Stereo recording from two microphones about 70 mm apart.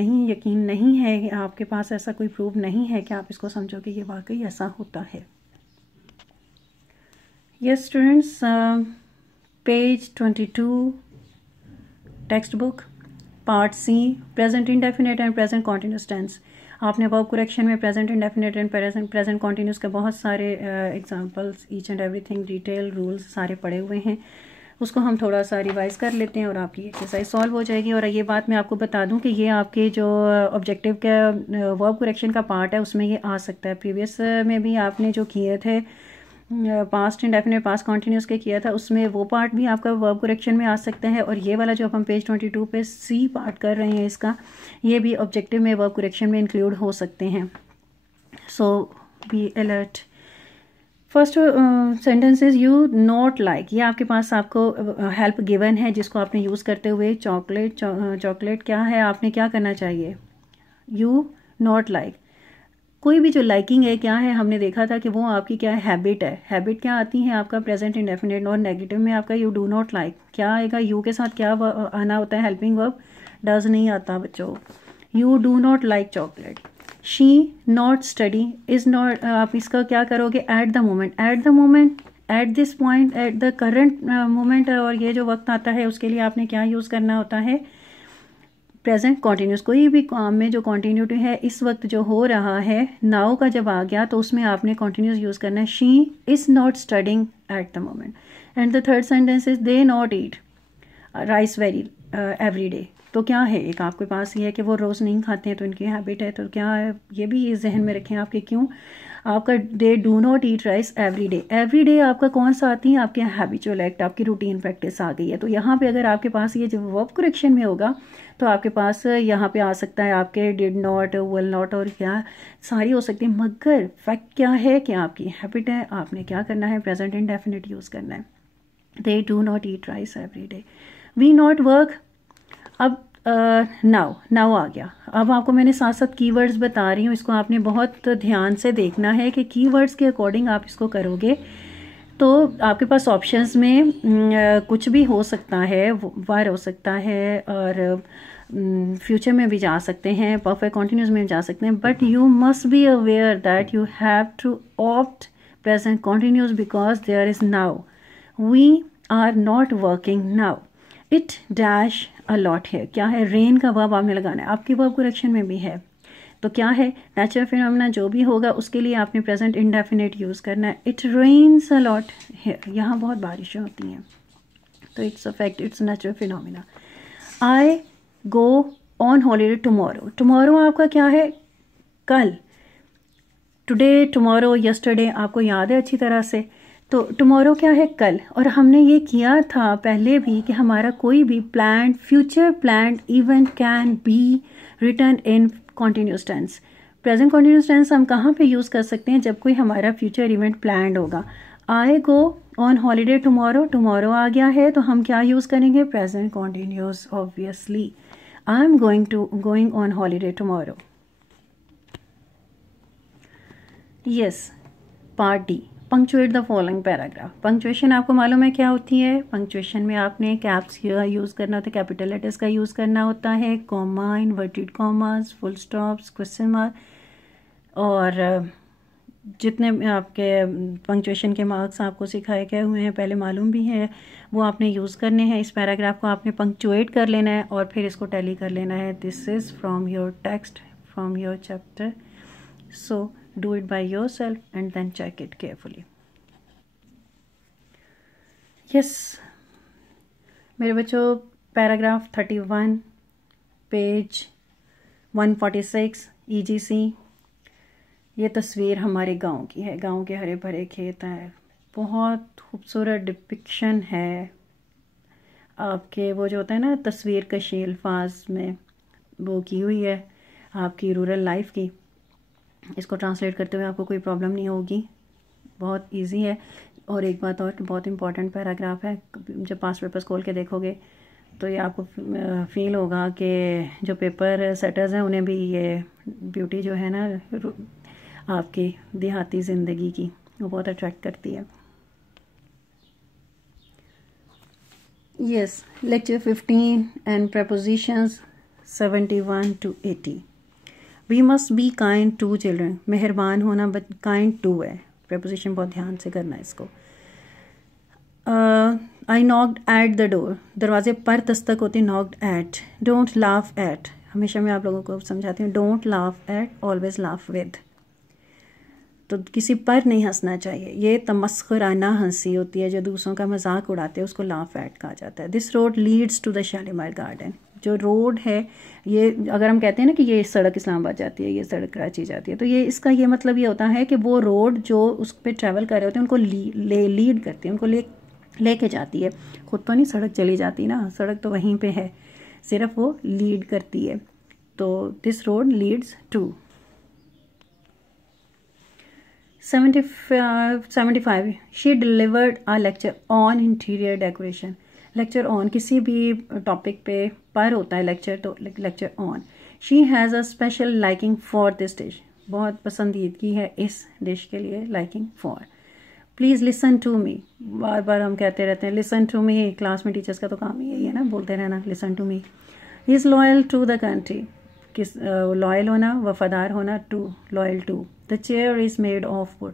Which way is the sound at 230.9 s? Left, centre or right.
Centre.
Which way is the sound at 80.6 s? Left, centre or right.
Right.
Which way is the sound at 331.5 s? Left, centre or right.
Centre.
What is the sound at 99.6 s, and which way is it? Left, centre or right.
Speech, right.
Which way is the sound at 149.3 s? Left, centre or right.
Centre.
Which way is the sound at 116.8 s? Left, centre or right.
Right.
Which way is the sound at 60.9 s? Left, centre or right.
Right.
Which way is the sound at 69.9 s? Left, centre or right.
Right.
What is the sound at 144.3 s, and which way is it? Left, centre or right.
Speech, centre.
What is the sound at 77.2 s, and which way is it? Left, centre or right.
Speech, right.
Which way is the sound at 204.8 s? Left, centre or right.
Right.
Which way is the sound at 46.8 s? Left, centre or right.
Right.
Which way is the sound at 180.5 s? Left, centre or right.
Centre.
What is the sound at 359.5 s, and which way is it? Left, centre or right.
Speech, right.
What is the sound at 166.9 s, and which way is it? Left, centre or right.
Speech, centre.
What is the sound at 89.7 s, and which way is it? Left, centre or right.
Speech, right.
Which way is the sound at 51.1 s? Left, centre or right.
Right.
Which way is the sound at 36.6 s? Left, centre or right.
Centre.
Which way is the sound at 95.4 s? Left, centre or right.
Centre.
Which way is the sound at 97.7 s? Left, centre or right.
Centre.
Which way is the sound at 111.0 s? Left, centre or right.
Right.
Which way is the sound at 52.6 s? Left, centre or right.
Right.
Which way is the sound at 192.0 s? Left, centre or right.
Right.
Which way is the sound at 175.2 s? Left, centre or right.
Centre.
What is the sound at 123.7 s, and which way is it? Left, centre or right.
Speech, centre.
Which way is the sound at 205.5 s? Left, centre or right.
Centre.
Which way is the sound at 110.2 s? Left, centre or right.
Right.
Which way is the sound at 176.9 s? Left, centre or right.
Centre.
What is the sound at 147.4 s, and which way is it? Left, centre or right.
Speech, right.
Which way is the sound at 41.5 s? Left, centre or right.
Right.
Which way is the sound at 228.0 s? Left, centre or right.
Centre.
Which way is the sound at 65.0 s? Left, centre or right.
Right.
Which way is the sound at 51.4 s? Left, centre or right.
Right.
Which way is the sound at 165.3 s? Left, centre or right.
Centre.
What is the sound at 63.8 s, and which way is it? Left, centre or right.
Speech, right.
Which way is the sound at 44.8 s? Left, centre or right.
Right.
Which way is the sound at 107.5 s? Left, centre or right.
Centre.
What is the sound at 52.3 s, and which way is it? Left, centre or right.
A woman's voice, right.